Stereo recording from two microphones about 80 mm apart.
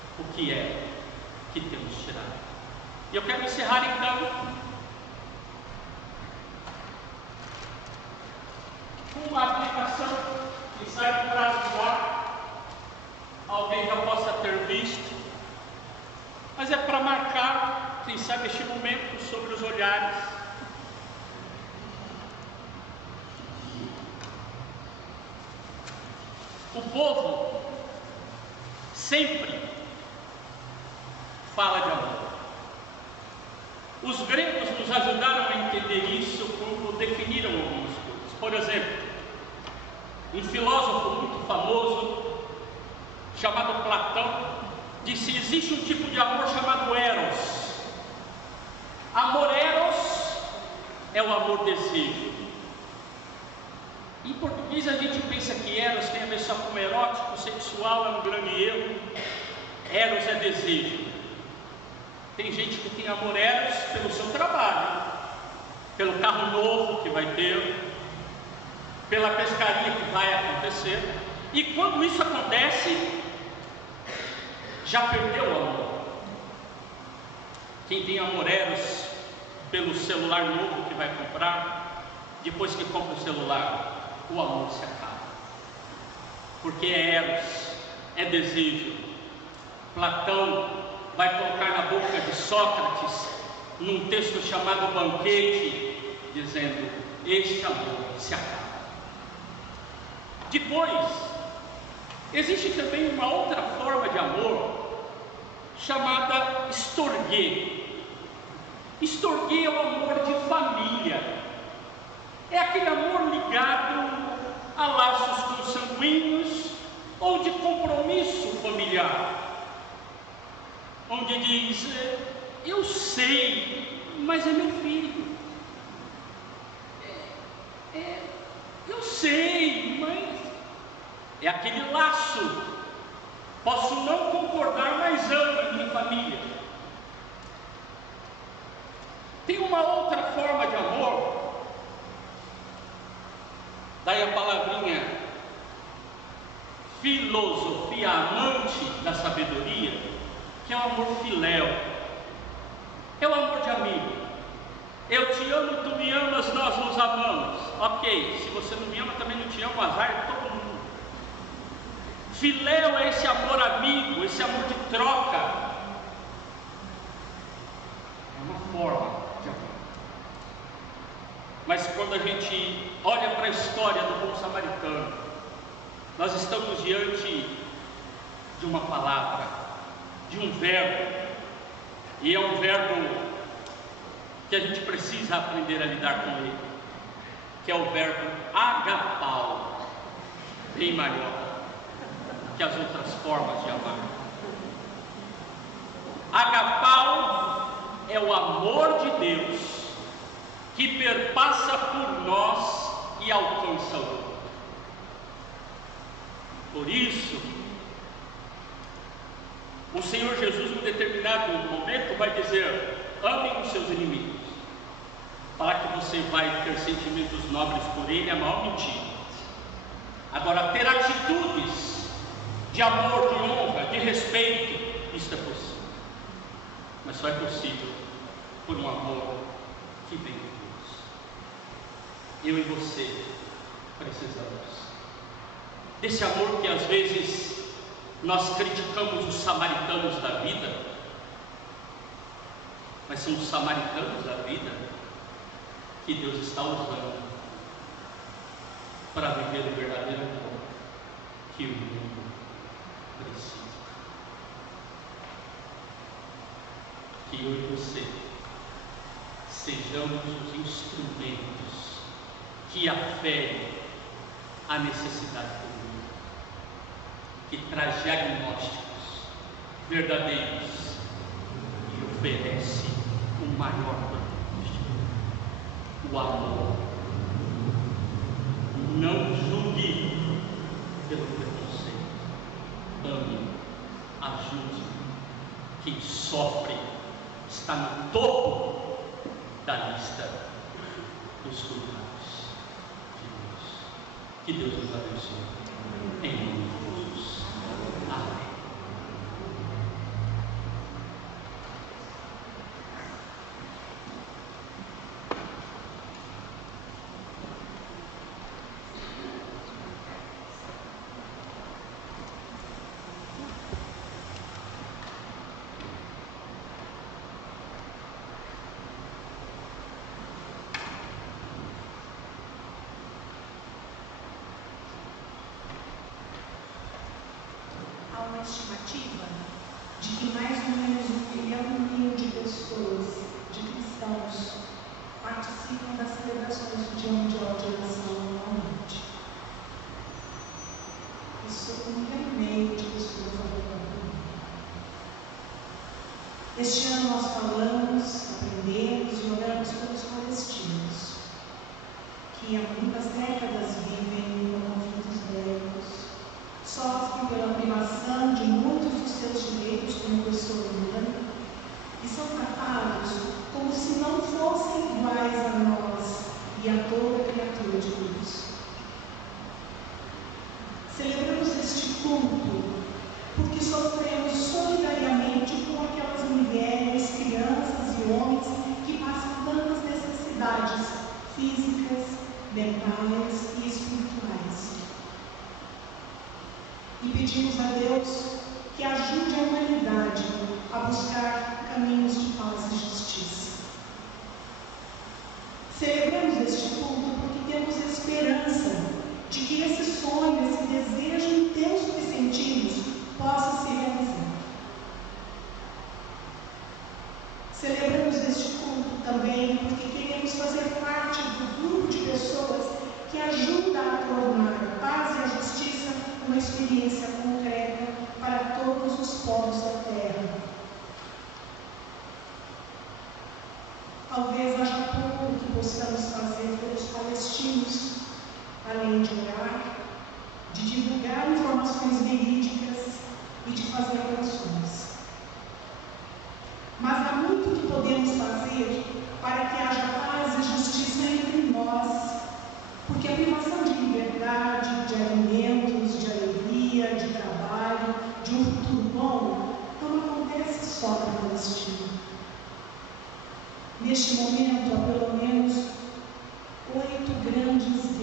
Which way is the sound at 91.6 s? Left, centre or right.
Centre.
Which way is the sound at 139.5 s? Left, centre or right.
Centre.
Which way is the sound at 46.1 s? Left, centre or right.
Centre.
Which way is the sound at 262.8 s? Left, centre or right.
Centre.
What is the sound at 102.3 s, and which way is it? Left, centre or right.
A man's voice, centre.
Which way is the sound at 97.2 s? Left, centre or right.
Centre.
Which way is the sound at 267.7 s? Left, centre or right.
Centre.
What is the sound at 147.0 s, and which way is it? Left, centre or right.
A man's voice, centre.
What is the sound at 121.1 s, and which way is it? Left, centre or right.
A woman's voice, centre.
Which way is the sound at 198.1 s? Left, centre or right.
Centre.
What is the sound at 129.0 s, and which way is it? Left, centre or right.
A woman's voice, centre.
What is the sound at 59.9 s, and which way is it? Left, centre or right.
A woman's voice, centre.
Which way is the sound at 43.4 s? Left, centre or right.
Centre.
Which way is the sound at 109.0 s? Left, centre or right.
Centre.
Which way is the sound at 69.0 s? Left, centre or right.
Centre.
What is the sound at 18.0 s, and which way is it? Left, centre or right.
A man's voice, centre.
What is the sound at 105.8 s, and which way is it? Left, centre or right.
A man's voice, centre.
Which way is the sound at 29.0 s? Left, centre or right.
Centre.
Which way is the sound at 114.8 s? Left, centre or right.
Centre.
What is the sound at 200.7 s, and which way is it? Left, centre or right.
A man's voice, centre.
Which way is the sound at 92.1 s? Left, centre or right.
Centre.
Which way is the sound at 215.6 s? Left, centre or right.
Centre.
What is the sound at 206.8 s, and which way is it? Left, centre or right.
A man's voice, centre.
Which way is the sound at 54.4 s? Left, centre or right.
Centre.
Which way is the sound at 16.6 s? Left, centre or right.
Centre.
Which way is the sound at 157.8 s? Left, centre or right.
Centre.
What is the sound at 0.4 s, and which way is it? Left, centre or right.
A man's voice, centre.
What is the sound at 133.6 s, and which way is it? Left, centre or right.
A woman's voice, centre.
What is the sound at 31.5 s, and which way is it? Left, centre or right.
A man's voice, centre.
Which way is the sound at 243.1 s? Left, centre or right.
Centre.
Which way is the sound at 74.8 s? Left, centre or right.
Centre.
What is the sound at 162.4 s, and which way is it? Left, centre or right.
A man's voice, centre.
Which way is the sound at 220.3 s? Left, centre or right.
Centre.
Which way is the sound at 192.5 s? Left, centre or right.
Centre.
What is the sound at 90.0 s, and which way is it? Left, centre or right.
A man's voice, centre.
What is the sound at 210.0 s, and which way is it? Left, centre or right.
A man's voice, centre.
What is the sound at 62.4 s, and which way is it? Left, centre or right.
A woman's voice, centre.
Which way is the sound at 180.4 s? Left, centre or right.
Centre.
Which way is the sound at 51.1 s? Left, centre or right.
Centre.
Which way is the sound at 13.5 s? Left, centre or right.
Centre.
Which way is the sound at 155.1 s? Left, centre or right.
Centre.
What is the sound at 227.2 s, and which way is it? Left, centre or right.
A man's voice, centre.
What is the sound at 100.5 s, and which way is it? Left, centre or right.
A man's voice, centre.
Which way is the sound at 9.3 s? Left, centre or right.
Centre.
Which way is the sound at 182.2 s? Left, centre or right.
Centre.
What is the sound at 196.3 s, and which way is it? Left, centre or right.
A man's voice, centre.